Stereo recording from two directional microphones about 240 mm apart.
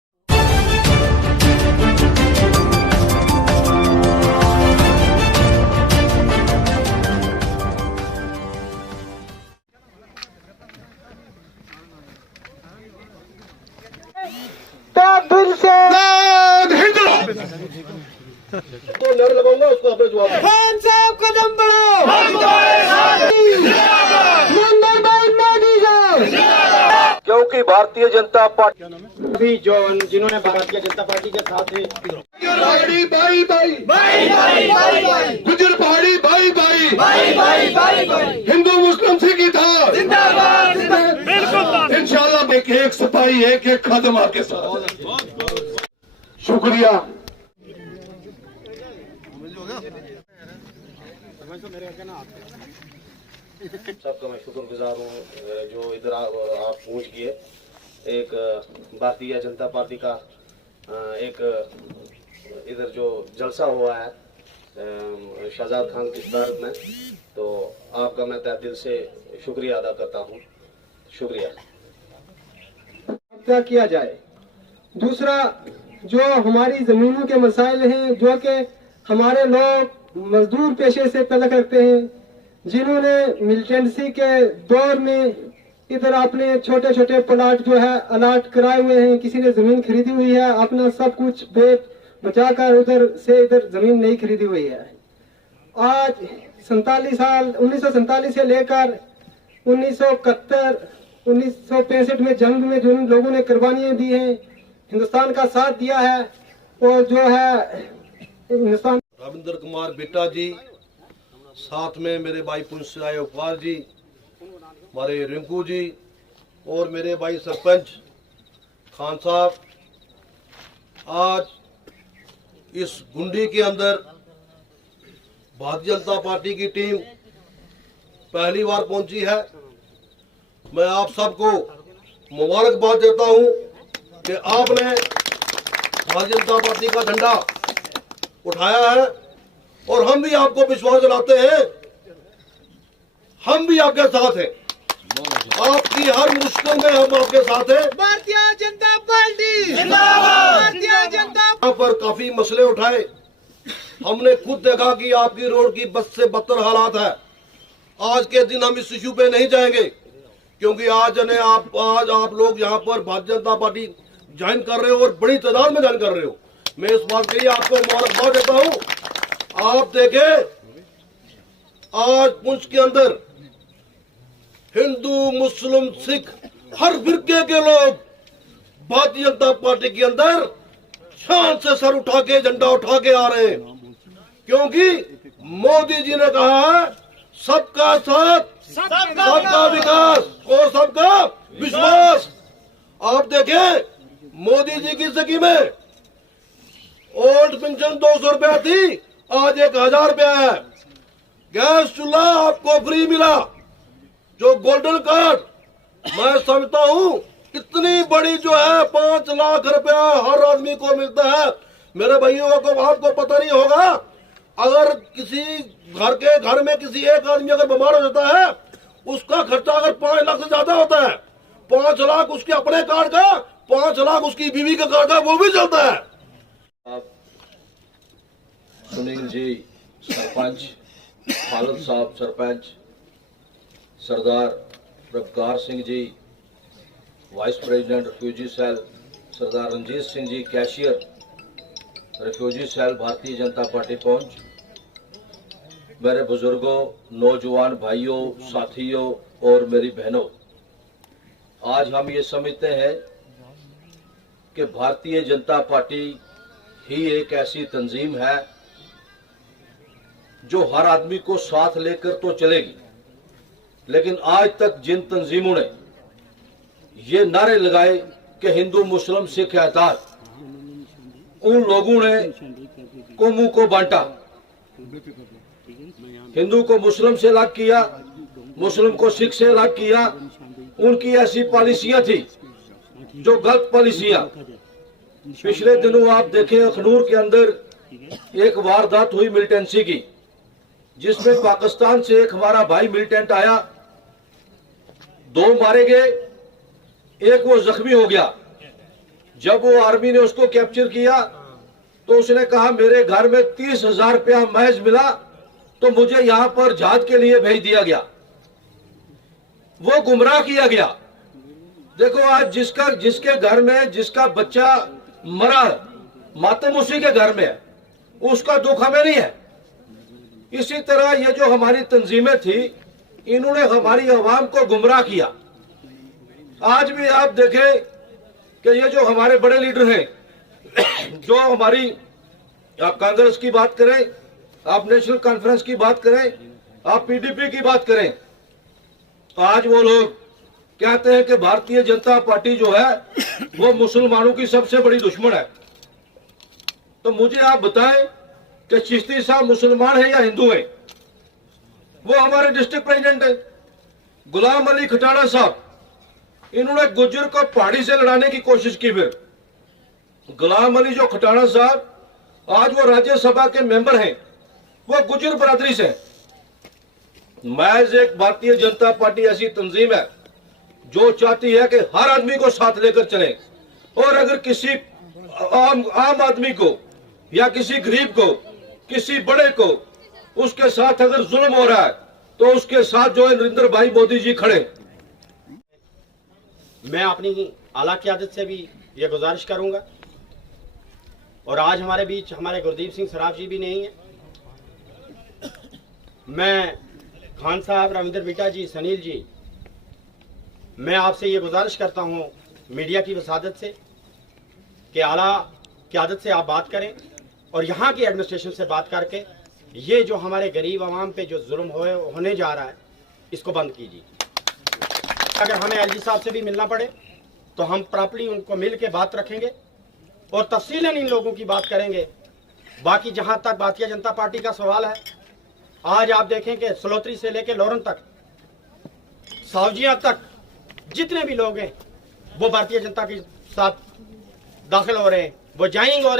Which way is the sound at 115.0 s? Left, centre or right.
Centre.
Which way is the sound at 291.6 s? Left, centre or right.
Centre.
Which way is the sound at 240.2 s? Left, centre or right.
Right.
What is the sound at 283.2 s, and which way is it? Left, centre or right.
A man's voice, centre.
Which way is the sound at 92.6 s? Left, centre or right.
Right.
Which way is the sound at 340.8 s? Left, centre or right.
Right.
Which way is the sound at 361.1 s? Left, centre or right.
Right.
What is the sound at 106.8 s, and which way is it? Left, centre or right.
Speech, right.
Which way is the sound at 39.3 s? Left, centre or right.
Centre.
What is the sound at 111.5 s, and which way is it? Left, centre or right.
A man's voice, centre.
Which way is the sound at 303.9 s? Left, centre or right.
Centre.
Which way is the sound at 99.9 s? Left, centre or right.
Right.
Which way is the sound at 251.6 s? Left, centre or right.
Right.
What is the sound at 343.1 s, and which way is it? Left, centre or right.
Cough, left.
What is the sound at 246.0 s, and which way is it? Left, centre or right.
Speech, right.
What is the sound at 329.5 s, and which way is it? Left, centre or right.
A man's voice, right.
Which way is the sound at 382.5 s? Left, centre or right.
Centre.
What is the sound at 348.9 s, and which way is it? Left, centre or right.
A man's voice, right.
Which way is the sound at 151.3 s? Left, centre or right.
Right.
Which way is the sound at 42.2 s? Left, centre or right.
Left.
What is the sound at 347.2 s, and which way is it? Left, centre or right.
A man's voice, right.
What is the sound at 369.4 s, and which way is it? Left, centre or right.
A man's voice, centre.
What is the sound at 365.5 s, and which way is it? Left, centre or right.
A man's voice, right.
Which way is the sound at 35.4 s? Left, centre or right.
Left.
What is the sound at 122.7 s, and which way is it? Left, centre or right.
A man's voice, centre.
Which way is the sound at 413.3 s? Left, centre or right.
Centre.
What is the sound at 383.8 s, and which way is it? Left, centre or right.
A man's voice, centre.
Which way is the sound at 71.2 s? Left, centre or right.
Right.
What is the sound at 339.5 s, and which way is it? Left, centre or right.
Speech, centre.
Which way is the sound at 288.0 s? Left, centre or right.
Right.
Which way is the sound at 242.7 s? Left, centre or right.
Right.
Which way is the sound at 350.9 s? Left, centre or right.
Left.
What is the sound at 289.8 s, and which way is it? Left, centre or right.
A man's voice, right.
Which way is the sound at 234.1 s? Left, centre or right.
Right.